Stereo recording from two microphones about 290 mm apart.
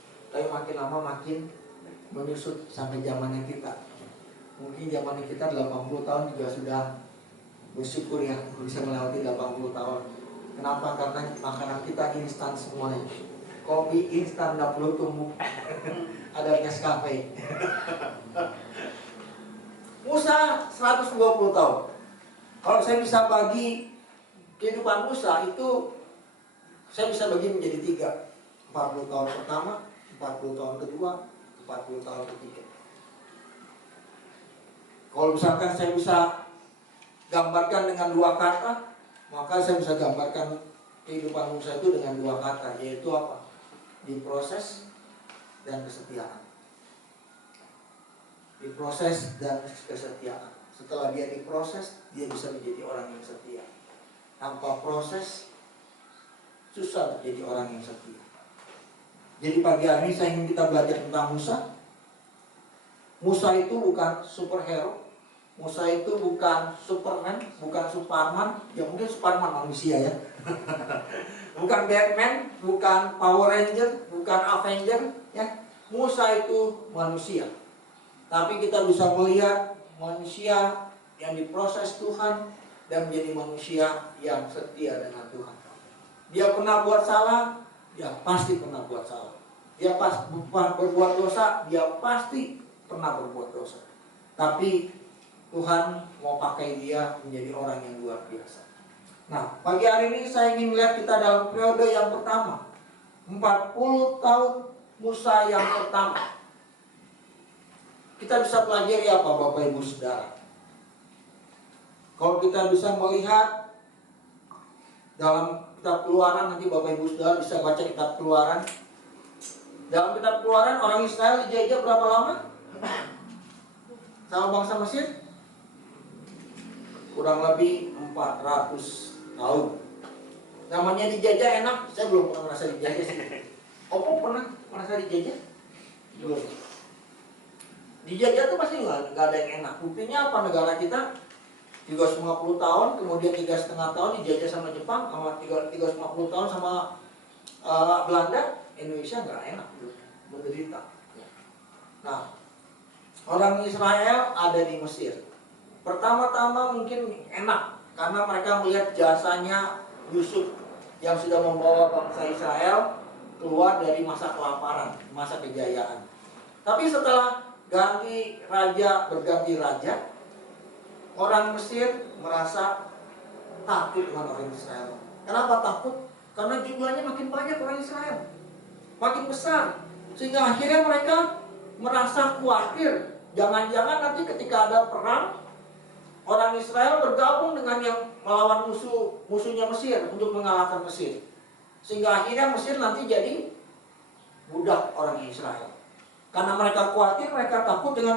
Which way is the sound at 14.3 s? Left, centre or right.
Centre.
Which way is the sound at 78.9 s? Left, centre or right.
Left.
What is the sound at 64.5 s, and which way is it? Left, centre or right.
A man's voice, centre.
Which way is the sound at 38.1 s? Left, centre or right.
Centre.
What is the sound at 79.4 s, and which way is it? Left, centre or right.
A man's voice, centre.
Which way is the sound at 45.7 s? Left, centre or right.
Centre.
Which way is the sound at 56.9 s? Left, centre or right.
Centre.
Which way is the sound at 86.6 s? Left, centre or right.
Centre.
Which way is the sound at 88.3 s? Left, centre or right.
Left.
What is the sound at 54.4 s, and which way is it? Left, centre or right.
A man's voice, centre.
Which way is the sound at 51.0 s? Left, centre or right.
Centre.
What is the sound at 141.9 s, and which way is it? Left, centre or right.
A man's voice, centre.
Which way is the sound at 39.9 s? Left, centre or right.
Centre.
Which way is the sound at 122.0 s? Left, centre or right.
Centre.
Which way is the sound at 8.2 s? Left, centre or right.
Centre.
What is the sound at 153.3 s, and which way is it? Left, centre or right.
Speech, centre.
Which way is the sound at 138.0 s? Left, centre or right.
Centre.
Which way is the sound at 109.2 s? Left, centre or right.
Left.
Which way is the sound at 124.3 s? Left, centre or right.
Centre.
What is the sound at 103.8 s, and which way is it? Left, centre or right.
A man's voice, left.